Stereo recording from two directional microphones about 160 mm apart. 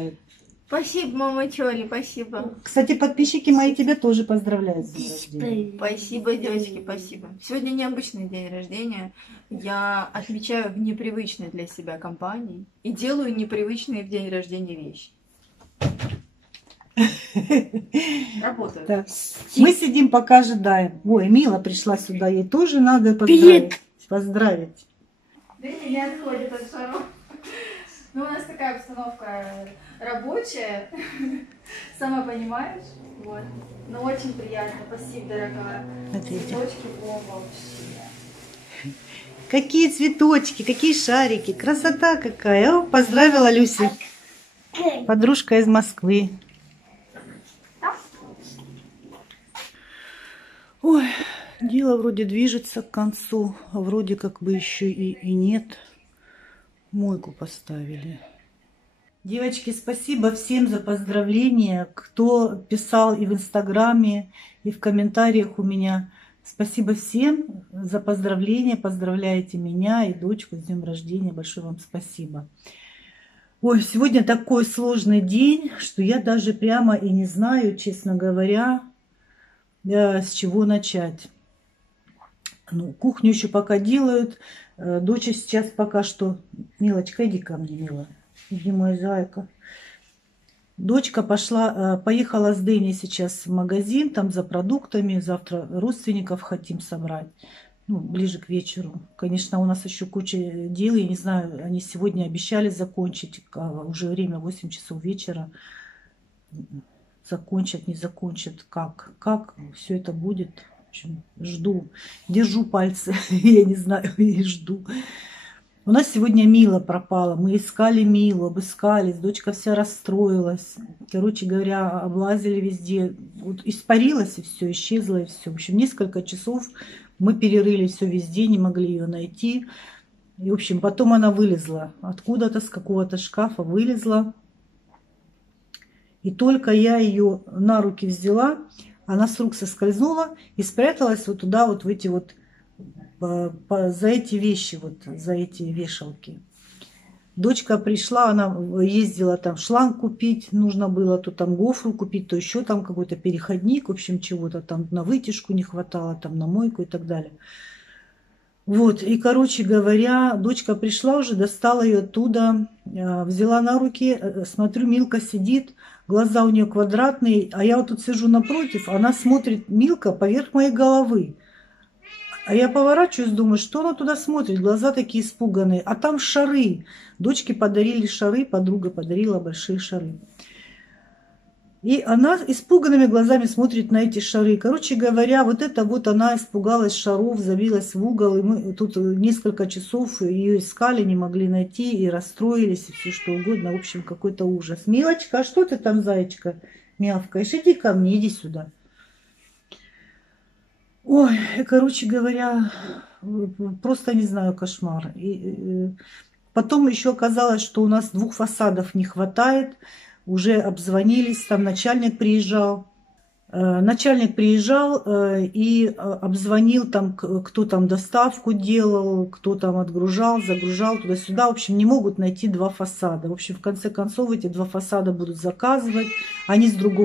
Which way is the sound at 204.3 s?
5° right (ahead or behind).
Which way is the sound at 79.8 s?
5° right (ahead or behind).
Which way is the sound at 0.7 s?
15° left (ahead or behind).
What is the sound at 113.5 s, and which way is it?
Speech, 5° right (ahead or behind).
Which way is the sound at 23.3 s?
10° left (ahead or behind).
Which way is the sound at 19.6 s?
15° right (ahead or behind).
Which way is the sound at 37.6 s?
Centre (ahead or behind).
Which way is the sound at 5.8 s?
15° left (ahead or behind).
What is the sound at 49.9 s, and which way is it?
Speech, 5° left (ahead or behind).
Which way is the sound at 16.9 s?
50° right (ahead or behind).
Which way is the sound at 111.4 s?
5° right (ahead or behind).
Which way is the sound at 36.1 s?
10° left (ahead or behind).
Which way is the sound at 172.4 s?
5° right (ahead or behind).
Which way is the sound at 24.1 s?
10° right (ahead or behind).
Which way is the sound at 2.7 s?
55° right (ahead or behind).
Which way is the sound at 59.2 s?
5° right (ahead or behind).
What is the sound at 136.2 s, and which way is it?
Speech, 10° right (ahead or behind).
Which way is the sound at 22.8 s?
15° right (ahead or behind).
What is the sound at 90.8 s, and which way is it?
Speech, 5° right (ahead or behind).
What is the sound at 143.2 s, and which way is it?
Speech, centre (ahead or behind).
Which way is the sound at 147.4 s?
5° right (ahead or behind).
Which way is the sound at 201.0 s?
5° right (ahead or behind).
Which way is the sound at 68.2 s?
10° right (ahead or behind).